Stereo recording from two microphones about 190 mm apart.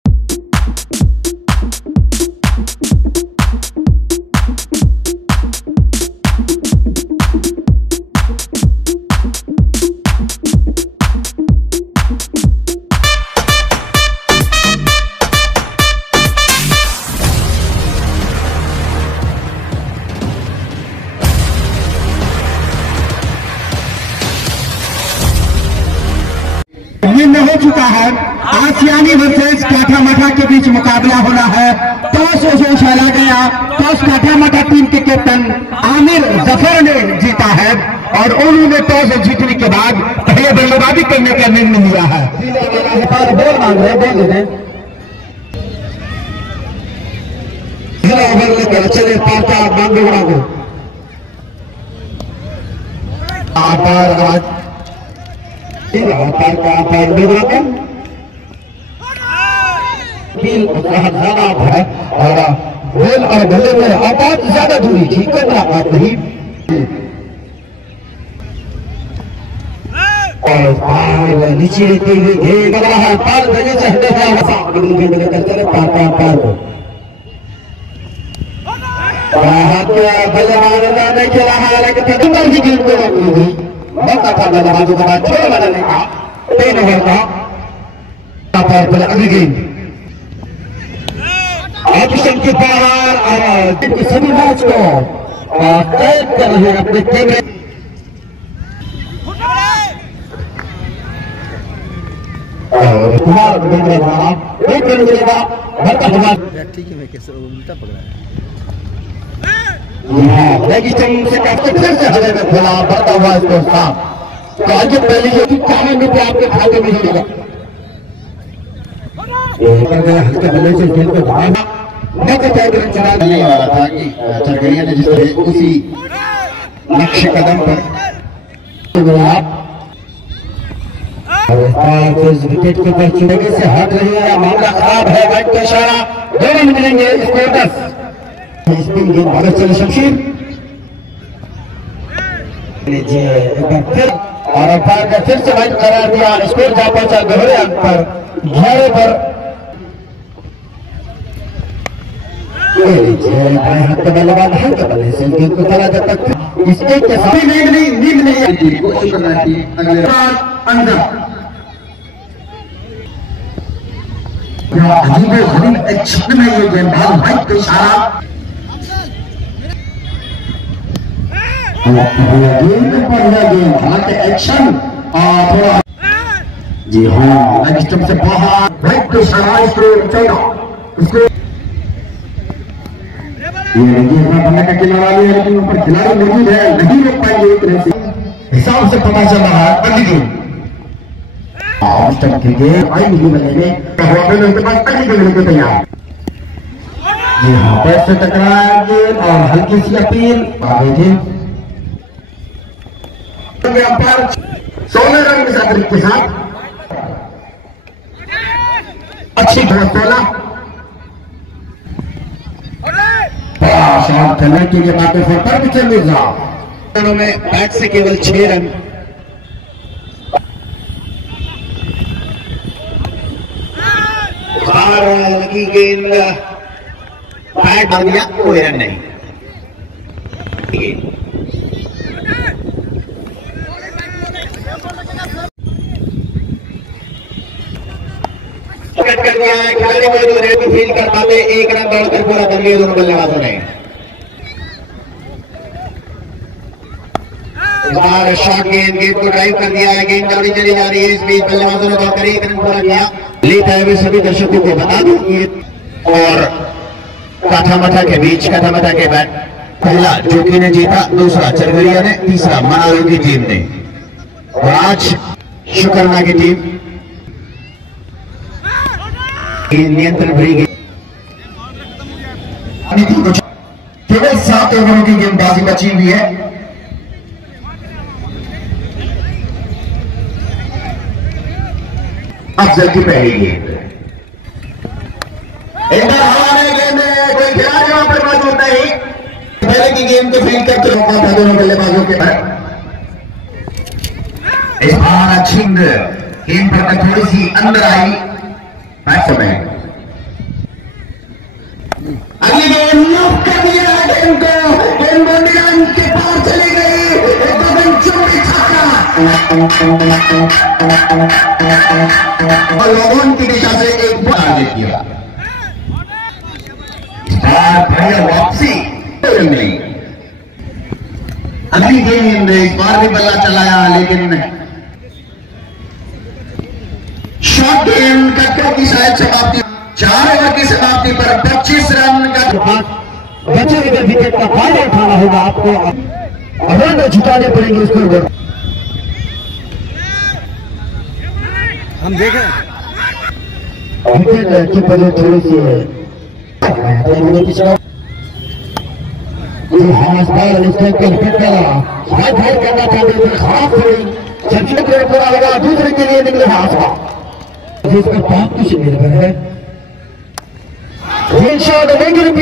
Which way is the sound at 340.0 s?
45° right (ahead or behind).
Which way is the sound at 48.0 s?
55° right (ahead or behind).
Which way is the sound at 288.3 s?
35° left (ahead or behind).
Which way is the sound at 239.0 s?
40° right (ahead or behind).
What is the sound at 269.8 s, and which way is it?
A man's voice, 55° right (ahead or behind).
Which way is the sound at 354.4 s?
40° right (ahead or behind).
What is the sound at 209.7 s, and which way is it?
Speech, 20° left (ahead or behind).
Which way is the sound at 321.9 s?
40° left (ahead or behind).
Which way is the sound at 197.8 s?
30° left (ahead or behind).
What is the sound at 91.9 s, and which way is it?
A man's voice, 40° right (ahead or behind).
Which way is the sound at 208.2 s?
65° left (ahead or behind).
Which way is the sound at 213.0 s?
55° left (ahead or behind).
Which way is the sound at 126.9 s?
55° right (ahead or behind).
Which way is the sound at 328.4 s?
50° left (ahead or behind).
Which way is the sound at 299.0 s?
55° left (ahead or behind).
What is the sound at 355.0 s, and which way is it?
A man's voice, 25° right (ahead or behind).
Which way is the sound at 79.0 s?
45° right (ahead or behind).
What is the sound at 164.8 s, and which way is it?
A man's voice, 60° left (ahead or behind).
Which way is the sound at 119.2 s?
25° right (ahead or behind).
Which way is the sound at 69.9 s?
50° right (ahead or behind).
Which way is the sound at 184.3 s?
40° left (ahead or behind).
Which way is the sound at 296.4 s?
55° left (ahead or behind).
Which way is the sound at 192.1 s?
50° left (ahead or behind).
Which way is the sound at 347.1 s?
20° right (ahead or behind).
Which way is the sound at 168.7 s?
50° left (ahead or behind).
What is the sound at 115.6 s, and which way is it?
Speech, 50° right (ahead or behind).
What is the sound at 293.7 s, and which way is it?
Vehicle, 50° right (ahead or behind).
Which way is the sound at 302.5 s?
40° left (ahead or behind).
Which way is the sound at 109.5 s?
70° right (ahead or behind).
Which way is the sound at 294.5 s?
60° right (ahead or behind).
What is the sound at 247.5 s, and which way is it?
Sheep, 65° right (ahead or behind).